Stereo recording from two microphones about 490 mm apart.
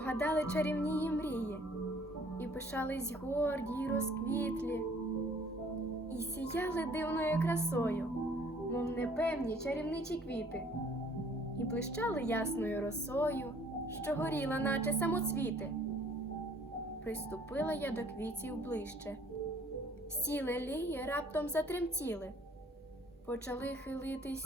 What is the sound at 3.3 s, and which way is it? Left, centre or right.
Music, centre.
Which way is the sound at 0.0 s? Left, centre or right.
Centre.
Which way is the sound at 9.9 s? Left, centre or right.
Centre.